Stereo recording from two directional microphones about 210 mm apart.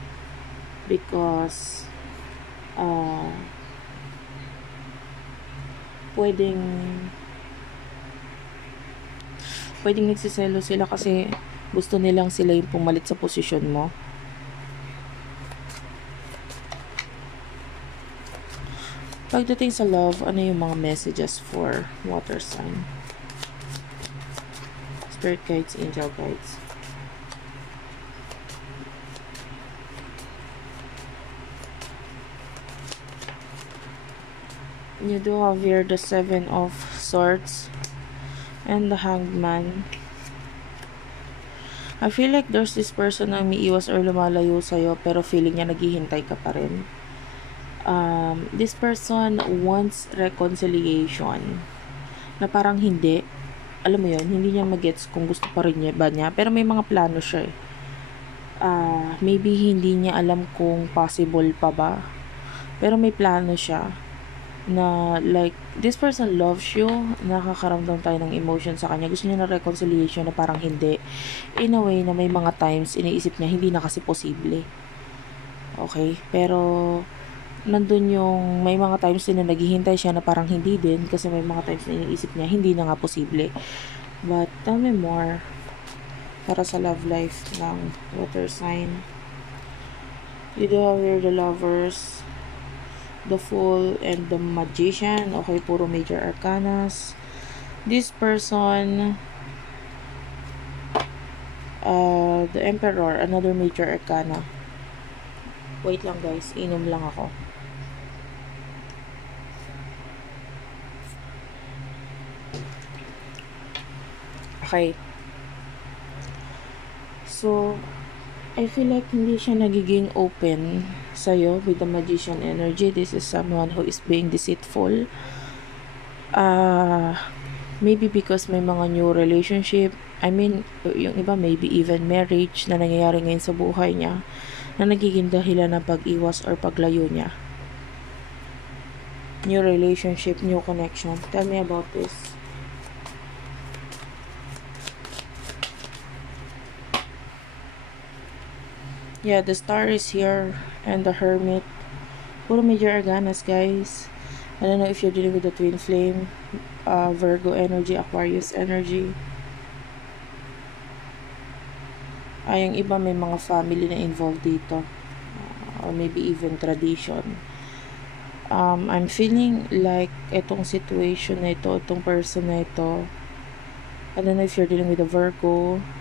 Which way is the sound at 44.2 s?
35° left (ahead or behind).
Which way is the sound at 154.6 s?
30° left (ahead or behind).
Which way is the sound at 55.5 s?
40° left (ahead or behind).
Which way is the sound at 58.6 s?
40° left (ahead or behind).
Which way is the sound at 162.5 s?
25° left (ahead or behind).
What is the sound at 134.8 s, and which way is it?
Speech, 40° left (ahead or behind).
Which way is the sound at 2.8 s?
35° left (ahead or behind).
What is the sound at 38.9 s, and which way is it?
Speech, 40° left (ahead or behind).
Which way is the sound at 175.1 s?
35° left (ahead or behind).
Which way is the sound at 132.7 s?
40° left (ahead or behind).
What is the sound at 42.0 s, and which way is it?
Speech, 40° left (ahead or behind).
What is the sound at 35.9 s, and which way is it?
Speech, 40° left (ahead or behind).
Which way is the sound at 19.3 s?
35° left (ahead or behind).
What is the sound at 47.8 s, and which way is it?
Speech, 35° left (ahead or behind).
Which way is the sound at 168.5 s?
30° left (ahead or behind).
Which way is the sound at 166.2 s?
25° left (ahead or behind).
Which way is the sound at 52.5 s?
40° left (ahead or behind).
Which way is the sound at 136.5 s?
40° left (ahead or behind).